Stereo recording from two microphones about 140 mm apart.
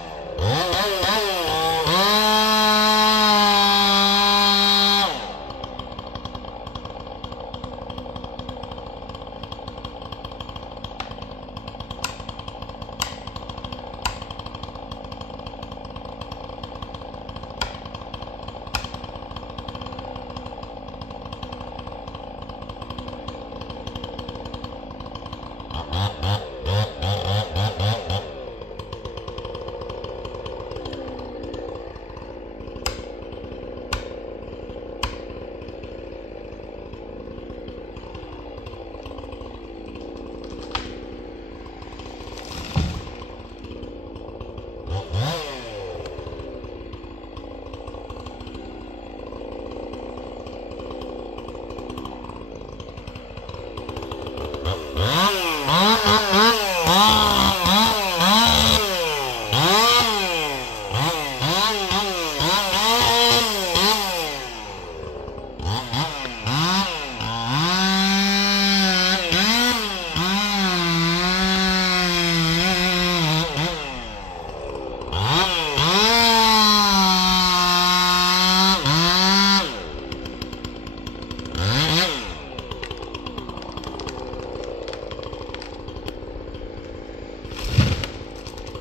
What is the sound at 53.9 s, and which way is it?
Chainsaw, 50° left (ahead or behind).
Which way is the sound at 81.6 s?
50° left (ahead or behind).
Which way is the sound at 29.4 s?
55° left (ahead or behind).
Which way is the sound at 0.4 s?
55° left (ahead or behind).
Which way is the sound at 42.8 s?
50° left (ahead or behind).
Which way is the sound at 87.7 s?
50° left (ahead or behind).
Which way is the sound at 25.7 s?
55° left (ahead or behind).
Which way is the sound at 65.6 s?
50° left (ahead or behind).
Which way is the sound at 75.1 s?
50° left (ahead or behind).